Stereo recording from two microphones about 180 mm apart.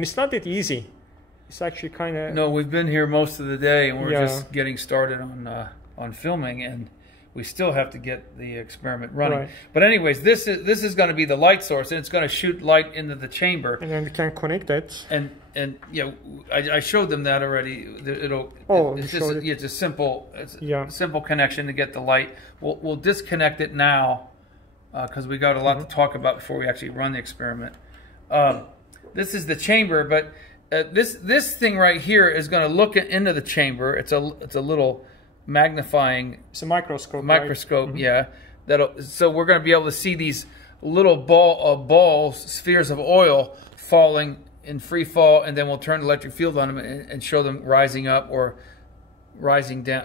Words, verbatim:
It's not that easy. It's actually kind of... No, we've been here most of the day, and we're yeah. just getting started on uh, on filming, and we still have to get the experiment running. Right. But anyways, this is this is going to be the light source, and it's going to shoot light into the chamber. And then we can connect it. And and yeah, you know, I, I showed them that already. It'll. Oh, it's just it. it's a simple it's yeah. a simple connection to get the light. We'll we'll disconnect it now because uh, we got a lot mm-hmm. to talk about before we actually run the experiment. Um, this is the chamber, but uh, this this thing right here is going to look into the chamber. It's a it's a little magnifying. It's a microscope. Microscope, right? yeah. That'll. So we're going to be able to see these little ball uh, balls, spheres of oil falling in free fall, and then we'll turn the electric field on them and, and show them rising up or rising down.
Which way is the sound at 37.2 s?
60° left (ahead or behind).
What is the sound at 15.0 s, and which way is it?
A man's voice, 45° left (ahead or behind).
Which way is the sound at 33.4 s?
55° left (ahead or behind).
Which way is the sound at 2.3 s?
80° left.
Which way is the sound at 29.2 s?
45° left (ahead or behind).